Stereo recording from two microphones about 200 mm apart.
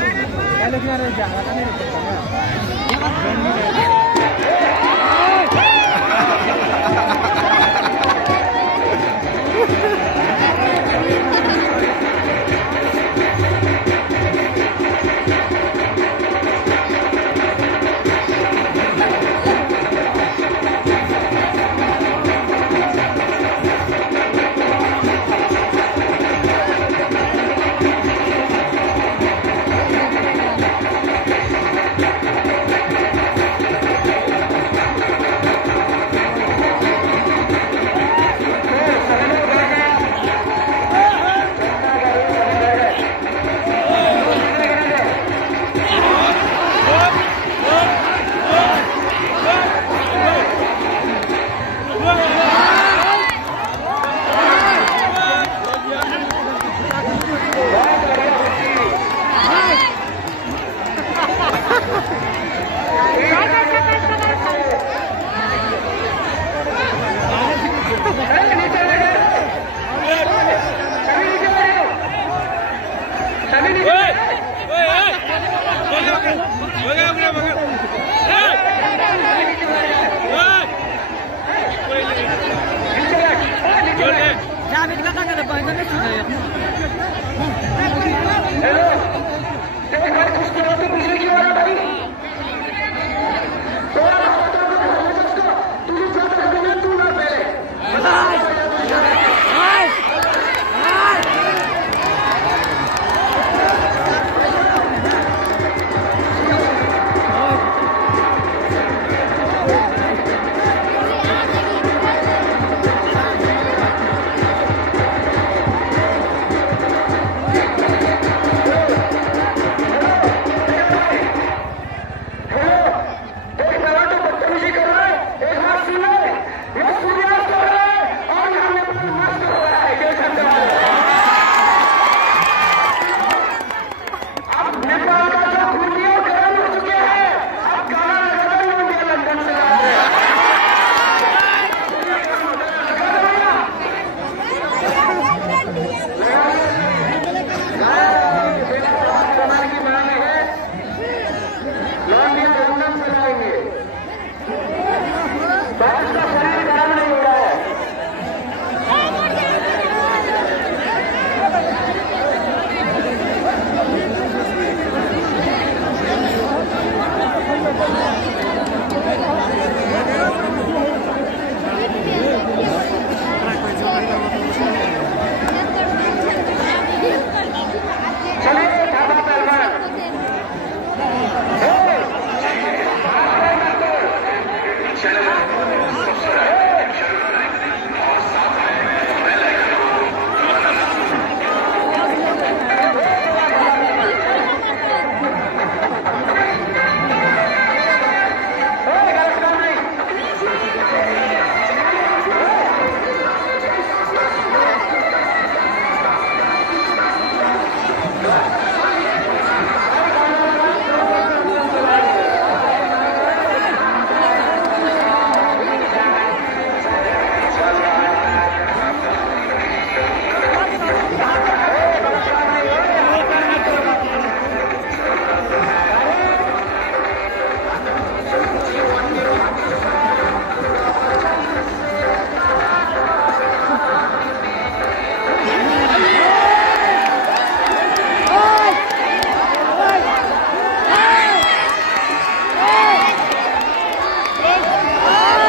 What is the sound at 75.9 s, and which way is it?
Chatter, 30° left (ahead or behind).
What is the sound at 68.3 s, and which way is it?
Chatter, 60° left (ahead or behind).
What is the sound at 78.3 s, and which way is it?
Chatter, 30° left (ahead or behind).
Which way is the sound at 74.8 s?
30° left (ahead or behind).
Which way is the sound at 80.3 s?
35° left (ahead or behind).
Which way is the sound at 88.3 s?
55° left (ahead or behind).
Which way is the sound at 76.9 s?
30° left (ahead or behind).